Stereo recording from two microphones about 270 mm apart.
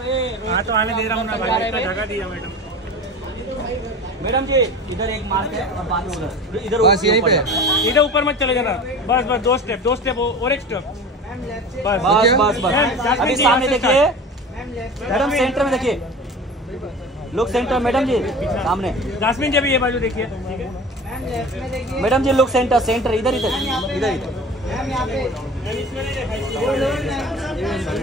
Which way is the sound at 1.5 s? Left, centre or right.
Left.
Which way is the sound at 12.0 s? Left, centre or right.
Centre.